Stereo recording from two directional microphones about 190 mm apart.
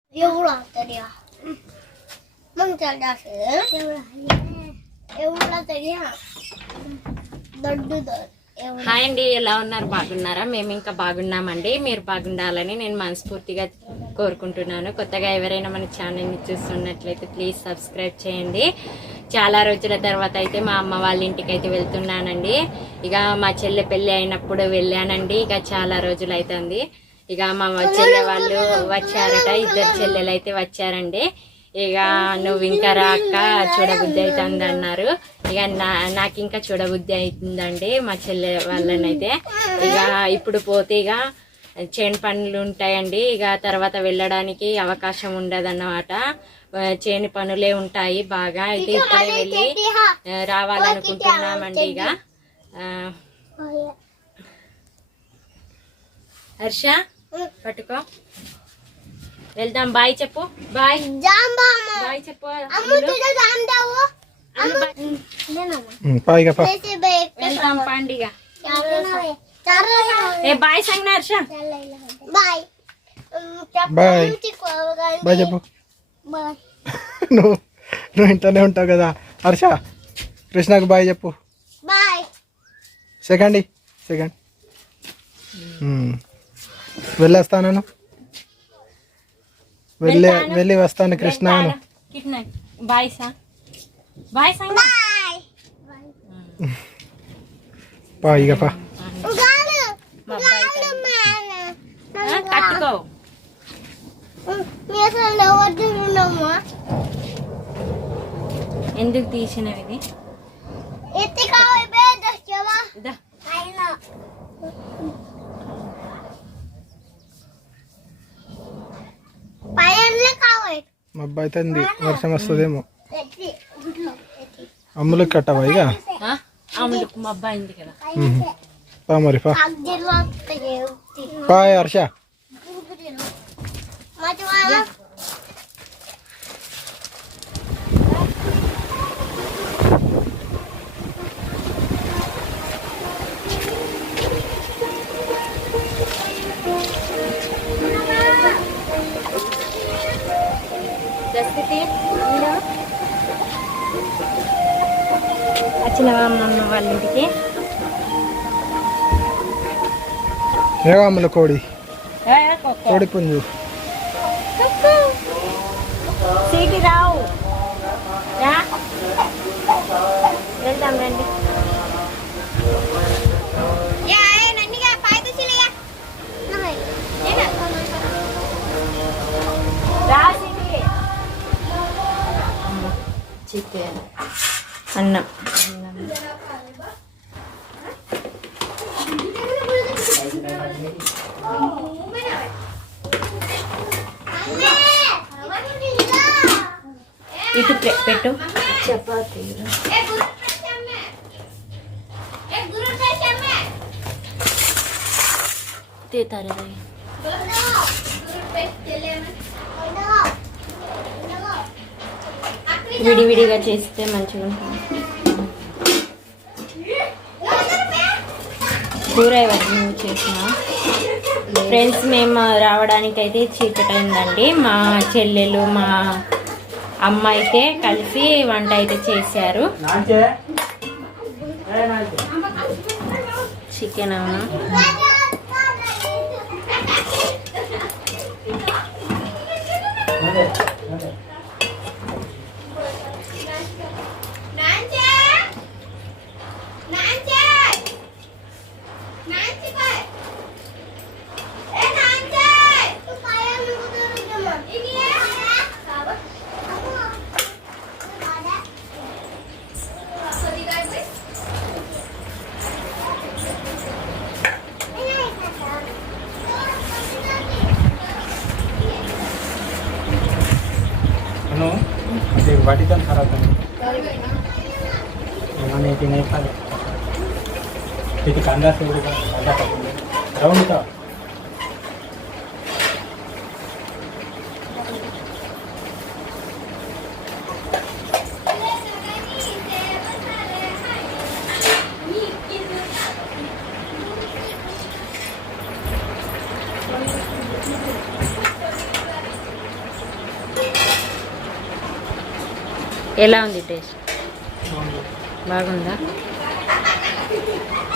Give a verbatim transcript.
எவ்வளோ தெரியா? மஞ்சளாசு எவ்வளோ தெரியா? దొడ్డుదో. హాయ్ అండి, ఎలా ఉన్నారు? బాగున్నారా? మేము ఇంకా బాగున్నామండి. మీరు బాగుండాలని నేను మనస్ఫూర్తిగా కోరుకుంటున్నాను. కొత్తగా ఎవరైనా మన ఛానల్ని చూస్తున్నట్లయితే ప్లీజ్ సబ్స్క్రైబ్ చేయండి. చాలా రోజుల తర్వాత అయితే మా అమ్మ వాళ్ళ ఇంటికి అయితే వెళ్తున్నానండి. ఇక మా చెల్లె పెళ్ళి అయినప్పుడు వెళ్ళానండి. ఇక చాలా రోజులు అవుతుంది. ఇక మా చెల్లె వాళ్ళు వచ్చారట, ఇద్దరు చెల్లెలు అయితే వచ్చారండి. ఇక నువ్వు ఇంకా రాక చూడబుద్ధి అవుతుంది అన్నారు. ఇక నా నాకు ఇంకా చూడబుద్ధి అవుతుందండి మా చెల్లె వాళ్ళనైతే. ఇక ఇప్పుడు పోతే ఇక చేను పనులు ఉంటాయండి. ఇక తర్వాత వెళ్ళడానికి అవకాశం ఉండదన్నమాట. చేను పనులే ఉంటాయి బాగా. అయితే ఇప్పుడే వెళ్ళి రావాలనుకుంటున్నామండి. ఇక హర్ష పట్టుకో, వెళ్దాం. బాయ్ చెప్పు. బాయ్ బాయ్ చెప్పు. వెళ్దాం పండిగా. ఏ బాయ్ సంగ హర్ష. బాయ్ బాయ్ బాయ్ చెప్పు. నువ్వు నువ్వు ఇంట్లోనే ఉంటావు కదా హర్ష. కృష్ణకు బాయ్ చెప్పు. బాయ్. సెకండ్ సెకండ్ వెళ్ళొస్తాను. వెళ్ళి వెళ్ళి వస్తాను కృష్ణను. బాయ్ సా బాయ్ సంగ. పా ఇక పా. కట్టుకో. ఎందుకు తీసినవి ఇది? మబ్బా అవుతుంది, వర్షం వస్తుందేమో. అమ్ములు కట్టవా ఇక? పా మరి పా పా హర్ష. వచ్చినవా అమ్మమ్మ వాళ్ళ ఇంటికి? అమ్ముల కోడి కోడి పుంజు. సీటి రావు వెళ్దాం రండి. చికెన్ అన్నం ఇటు పెట్టు. చపాతీ తీతారు విడివిడిగా చేస్తే మంచిగా ఉంటుంది. కూర ఇవన్నీ చేసిన ఫ్రెండ్స్ మేము రావడానికి అయితే చీకటైందండి. మా చెల్లెలు మా అమ్మ అయితే కలిసి వంట అయితే చేశారు. చికెన్ అవునా वाटीचा खराब आहे आणि ते नाही खात किती कांदा असेल कांदा टाकून राहून का ఎలా ఉంది టేస్ట్? బాగుందా?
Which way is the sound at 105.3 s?
25° left (ahead or behind).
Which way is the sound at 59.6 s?
5° left (ahead or behind).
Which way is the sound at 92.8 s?
25° left (ahead or behind).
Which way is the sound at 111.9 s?
15° left (ahead or behind).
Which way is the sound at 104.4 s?
30° left (ahead or behind).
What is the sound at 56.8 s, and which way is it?
Speech, 20° right (ahead or behind).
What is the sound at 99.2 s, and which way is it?
Children playing, 10° right (ahead or behind).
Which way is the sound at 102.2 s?
10° left (ahead or behind).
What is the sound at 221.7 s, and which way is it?
A woman's voice, 5° left (ahead or behind).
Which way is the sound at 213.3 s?
5° left (ahead or behind).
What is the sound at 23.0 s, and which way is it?
A woman's voice, centre (ahead or behind).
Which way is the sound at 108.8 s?
Centre (ahead or behind).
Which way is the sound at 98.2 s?
5° left (ahead or behind).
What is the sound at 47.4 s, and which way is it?
A child's voice, 5° left (ahead or behind).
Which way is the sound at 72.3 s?
20° right (ahead or behind).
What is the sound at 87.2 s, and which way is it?
Speech, 5° left (ahead or behind).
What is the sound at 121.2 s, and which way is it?
A child's voice, 5° left (ahead or behind).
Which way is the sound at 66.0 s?
5° left (ahead or behind).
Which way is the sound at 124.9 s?
5° left (ahead or behind).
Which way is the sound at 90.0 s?
Centre (ahead or behind).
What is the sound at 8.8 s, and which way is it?
A woman's voice, centre (ahead or behind).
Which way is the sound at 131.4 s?
5° left (ahead or behind).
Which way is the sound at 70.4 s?
Centre (ahead or behind).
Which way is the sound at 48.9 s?
25° left (ahead or behind).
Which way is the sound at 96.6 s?
Centre (ahead or behind).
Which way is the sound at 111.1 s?
15° left (ahead or behind).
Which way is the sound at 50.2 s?
5° left (ahead or behind).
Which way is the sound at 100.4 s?
30° right (ahead or behind).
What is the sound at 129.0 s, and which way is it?
A child's voice, 5° left (ahead or behind).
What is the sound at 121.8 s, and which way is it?
Speech, 30° left (ahead or behind).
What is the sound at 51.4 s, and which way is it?
A child's voice, 5° left (ahead or behind).